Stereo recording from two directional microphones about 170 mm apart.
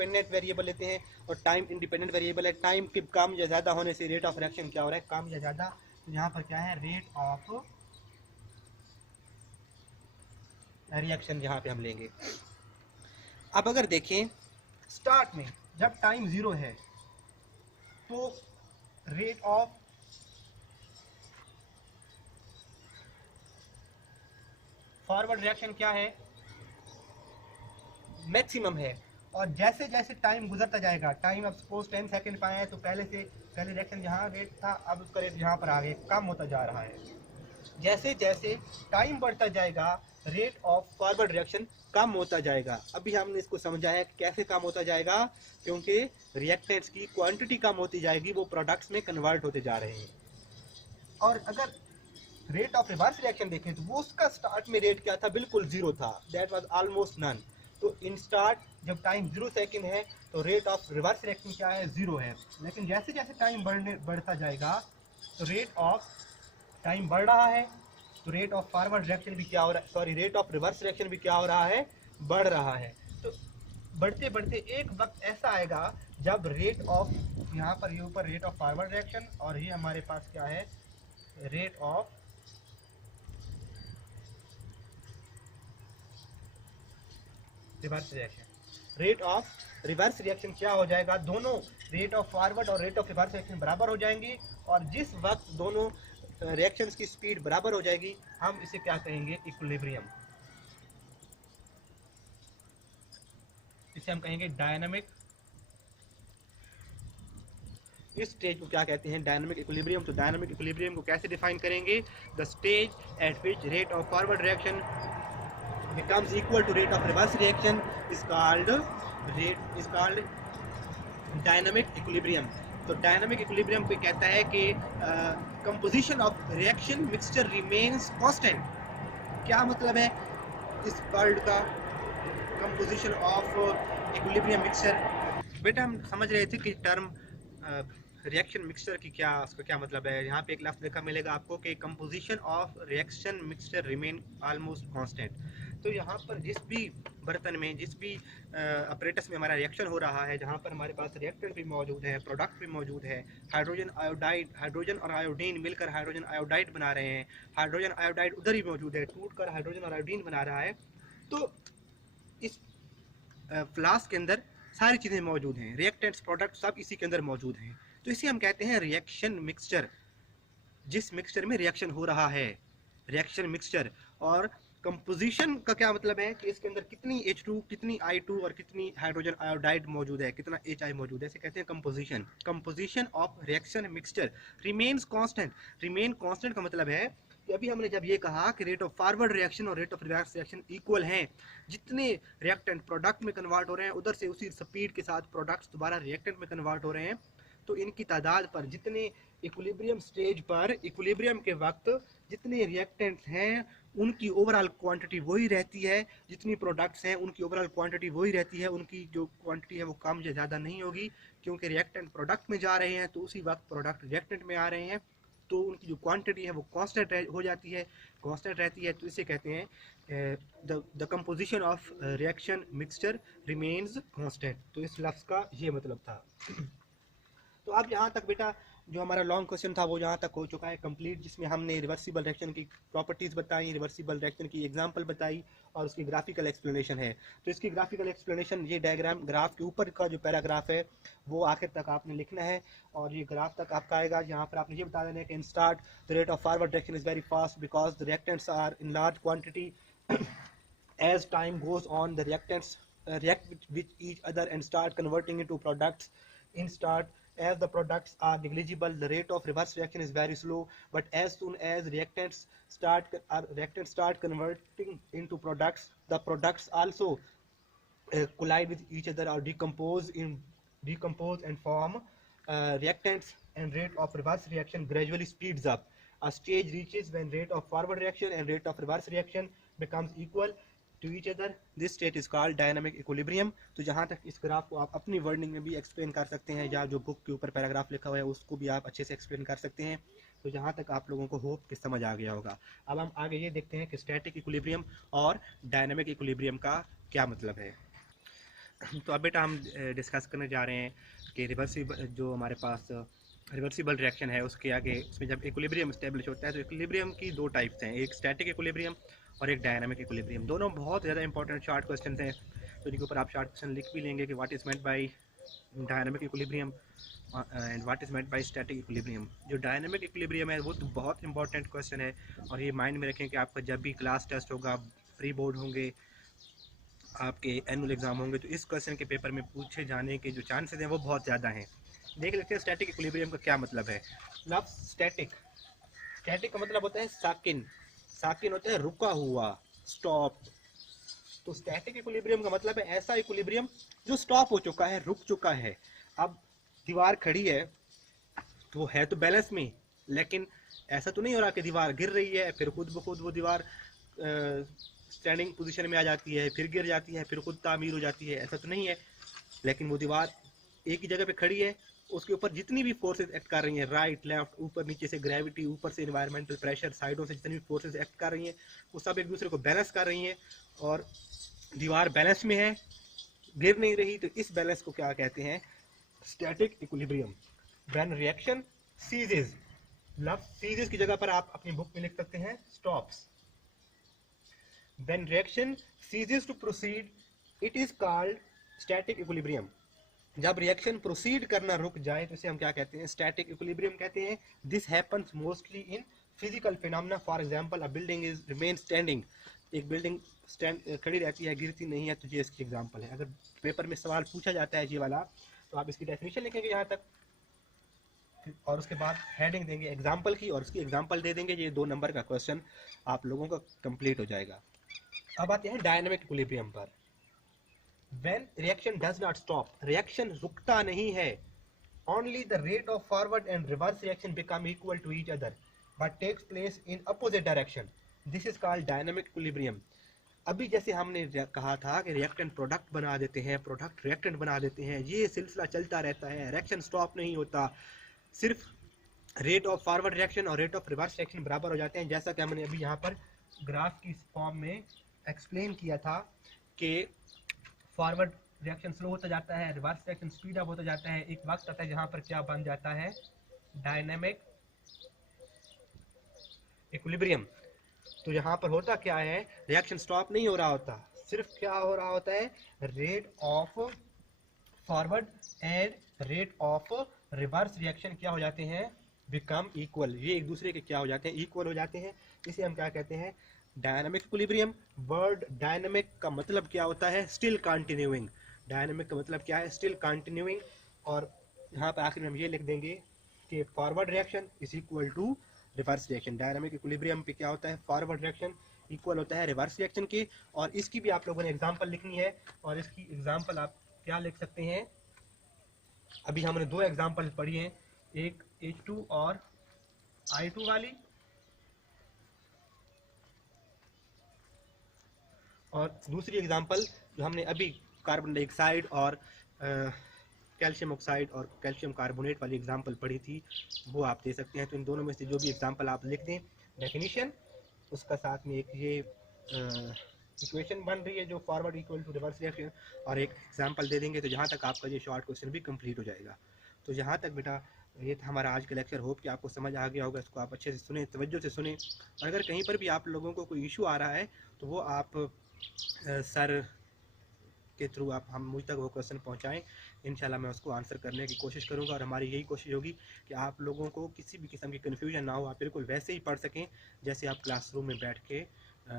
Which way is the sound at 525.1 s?
45° right (ahead or behind).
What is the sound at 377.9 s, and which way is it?
Speech, 40° right (ahead or behind).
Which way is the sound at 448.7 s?
5° right (ahead or behind).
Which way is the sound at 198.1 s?
55° right (ahead or behind).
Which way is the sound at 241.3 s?
15° right (ahead or behind).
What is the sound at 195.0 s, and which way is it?
Speech, 55° right (ahead or behind).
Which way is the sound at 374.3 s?
40° right (ahead or behind).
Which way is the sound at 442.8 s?
50° right (ahead or behind).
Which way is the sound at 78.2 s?
45° right (ahead or behind).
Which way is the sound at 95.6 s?
20° right (ahead or behind).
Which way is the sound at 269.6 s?
20° right (ahead or behind).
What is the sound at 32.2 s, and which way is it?
Speech, 40° right (ahead or behind).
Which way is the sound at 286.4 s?
40° right (ahead or behind).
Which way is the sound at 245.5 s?
20° right (ahead or behind).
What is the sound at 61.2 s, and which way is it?
Speech, 35° right (ahead or behind).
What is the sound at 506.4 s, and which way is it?
Speech, 40° right (ahead or behind).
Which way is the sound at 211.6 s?
Centre (ahead or behind).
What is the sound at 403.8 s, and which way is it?
Speech, 40° right (ahead or behind).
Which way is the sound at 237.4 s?
40° right (ahead or behind).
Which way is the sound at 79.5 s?
35° right (ahead or behind).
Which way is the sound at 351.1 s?
45° right (ahead or behind).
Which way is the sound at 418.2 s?
40° right (ahead or behind).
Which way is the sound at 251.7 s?
20° right (ahead or behind).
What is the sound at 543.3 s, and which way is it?
Speech, 45° right (ahead or behind).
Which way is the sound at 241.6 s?
35° right (ahead or behind).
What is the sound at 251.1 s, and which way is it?
Speech, 40° right (ahead or behind).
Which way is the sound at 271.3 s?
40° right (ahead or behind).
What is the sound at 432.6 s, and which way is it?
A man's voice, 55° right (ahead or behind).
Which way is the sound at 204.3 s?
45° right (ahead or behind).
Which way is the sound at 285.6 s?
20° left (ahead or behind).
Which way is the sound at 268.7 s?
40° right (ahead or behind).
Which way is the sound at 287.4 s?
35° right (ahead or behind).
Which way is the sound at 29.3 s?
40° right (ahead or behind).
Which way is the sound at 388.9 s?
35° right (ahead or behind).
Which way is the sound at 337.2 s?
30° right (ahead or behind).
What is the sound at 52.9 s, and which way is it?
Speech, 35° right (ahead or behind).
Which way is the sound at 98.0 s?
35° right (ahead or behind).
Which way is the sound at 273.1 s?
40° right (ahead or behind).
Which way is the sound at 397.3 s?
40° right (ahead or behind).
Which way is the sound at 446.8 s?
40° right (ahead or behind).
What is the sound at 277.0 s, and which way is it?
Speech, 45° right (ahead or behind).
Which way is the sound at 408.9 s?
35° right (ahead or behind).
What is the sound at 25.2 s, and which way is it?
Speech, 40° right (ahead or behind).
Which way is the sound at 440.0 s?
40° right (ahead or behind).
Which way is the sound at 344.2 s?
40° right (ahead or behind).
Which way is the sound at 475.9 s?
40° right (ahead or behind).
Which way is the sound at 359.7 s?
45° right (ahead or behind).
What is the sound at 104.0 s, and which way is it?
Speech, 40° right (ahead or behind).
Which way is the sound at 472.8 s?
50° right (ahead or behind).